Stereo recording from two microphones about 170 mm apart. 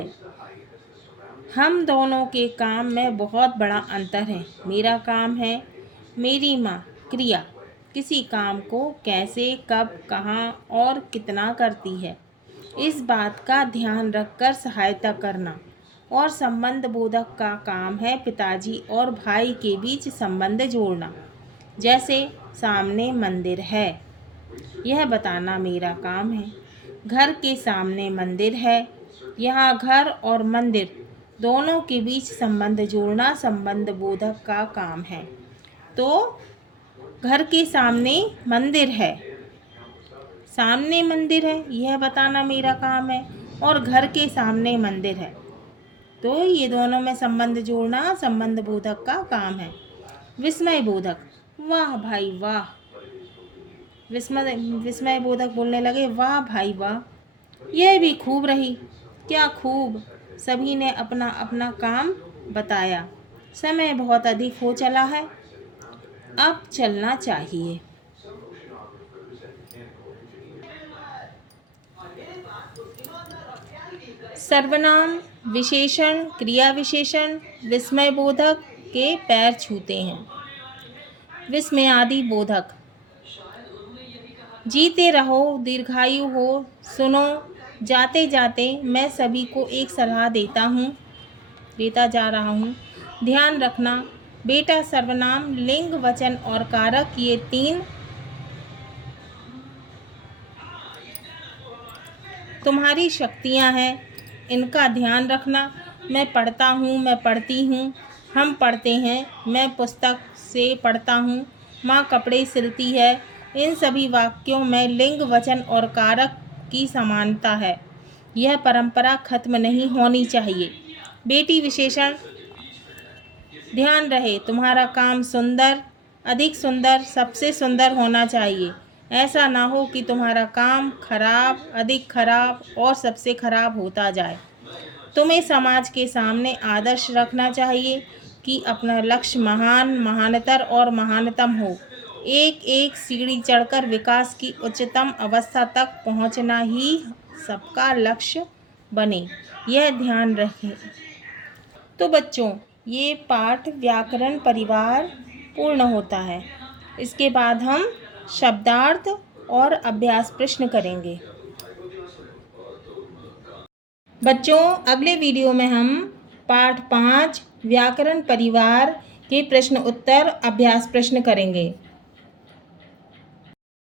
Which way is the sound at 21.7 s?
55° right (ahead or behind).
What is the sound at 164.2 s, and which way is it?
A woman's voice, 50° right (ahead or behind).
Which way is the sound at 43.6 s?
55° right (ahead or behind).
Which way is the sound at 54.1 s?
55° right (ahead or behind).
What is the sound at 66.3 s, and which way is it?
A woman's voice, 55° right (ahead or behind).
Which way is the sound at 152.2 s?
45° right (ahead or behind).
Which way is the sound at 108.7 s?
50° right (ahead or behind).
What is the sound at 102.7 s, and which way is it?
A woman's voice, 50° right (ahead or behind).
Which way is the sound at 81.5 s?
50° right (ahead or behind).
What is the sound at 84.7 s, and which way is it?
A woman's voice, 50° right (ahead or behind).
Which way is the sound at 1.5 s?
55° right (ahead or behind).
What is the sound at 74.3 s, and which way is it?
A woman's voice, 45° right (ahead or behind).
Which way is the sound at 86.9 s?
50° right (ahead or behind).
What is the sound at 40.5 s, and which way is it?
A woman's voice, 50° right (ahead or behind).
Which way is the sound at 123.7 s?
50° right (ahead or behind).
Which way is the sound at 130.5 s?
50° right (ahead or behind).